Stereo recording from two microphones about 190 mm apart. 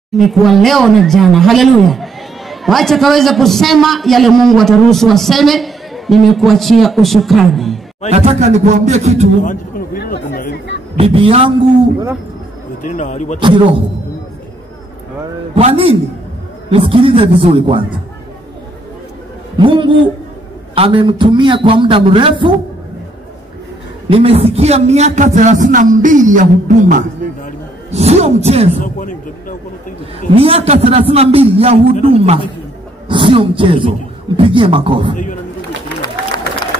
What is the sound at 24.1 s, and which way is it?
A man's voice, 30° right (ahead or behind).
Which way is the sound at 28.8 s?
45° left (ahead or behind).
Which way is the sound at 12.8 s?
40° left (ahead or behind).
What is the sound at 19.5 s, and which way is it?
Speech, 25° right (ahead or behind).